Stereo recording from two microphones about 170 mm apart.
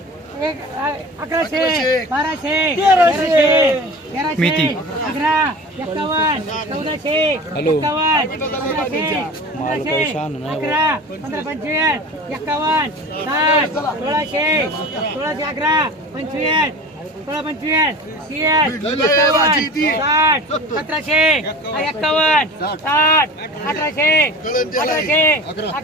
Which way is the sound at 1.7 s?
10° right (ahead or behind).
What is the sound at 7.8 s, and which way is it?
Speech, 20° right (ahead or behind).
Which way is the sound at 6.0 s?
20° right (ahead or behind).